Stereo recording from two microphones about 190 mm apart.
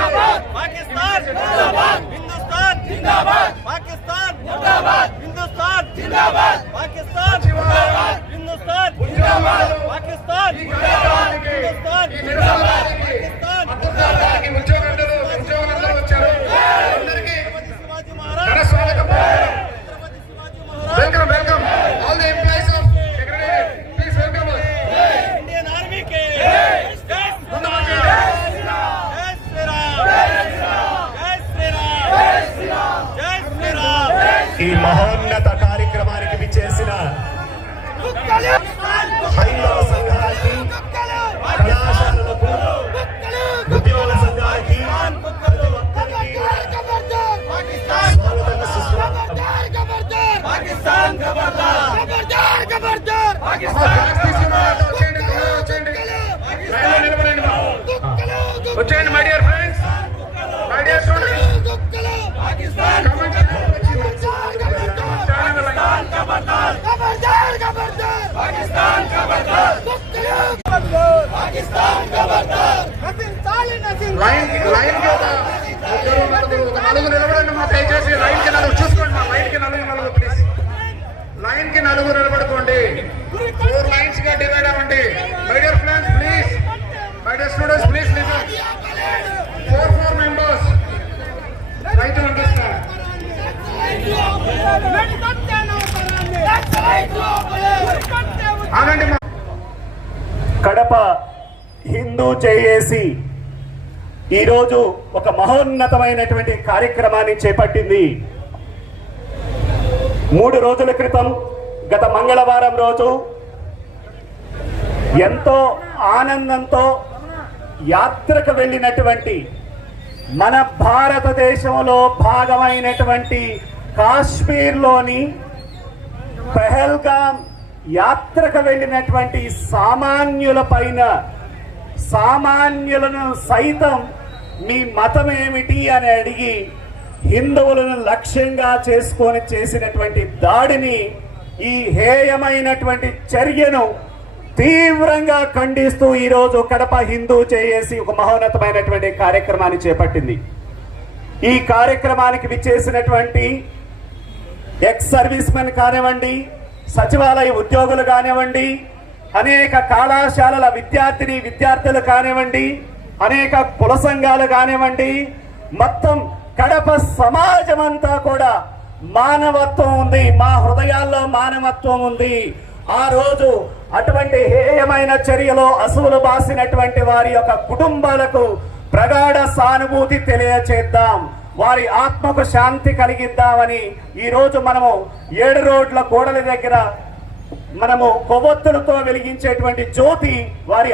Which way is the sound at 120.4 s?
15° left (ahead or behind).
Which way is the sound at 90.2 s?
30° right (ahead or behind).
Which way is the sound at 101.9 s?
5° left (ahead or behind).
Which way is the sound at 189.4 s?
20° left (ahead or behind).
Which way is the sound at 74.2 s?
15° right (ahead or behind).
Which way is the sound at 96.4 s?
5° right (ahead or behind).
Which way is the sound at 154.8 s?
20° left (ahead or behind).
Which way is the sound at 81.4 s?
15° left (ahead or behind).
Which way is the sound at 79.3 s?
10° left (ahead or behind).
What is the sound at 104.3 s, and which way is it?
A man's voice, 25° left (ahead or behind).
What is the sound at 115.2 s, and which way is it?
A man's voice, 15° left (ahead or behind).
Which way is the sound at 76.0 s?
35° right (ahead or behind).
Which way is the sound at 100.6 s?
10° right (ahead or behind).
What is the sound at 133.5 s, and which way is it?
A man's voice, 10° left (ahead or behind).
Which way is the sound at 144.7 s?
10° left (ahead or behind).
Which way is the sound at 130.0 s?
5° left (ahead or behind).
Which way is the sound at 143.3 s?
10° left (ahead or behind).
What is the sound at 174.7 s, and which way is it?
A man's voice, 10° left (ahead or behind).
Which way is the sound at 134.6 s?
25° left (ahead or behind).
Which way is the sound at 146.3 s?
15° right (ahead or behind).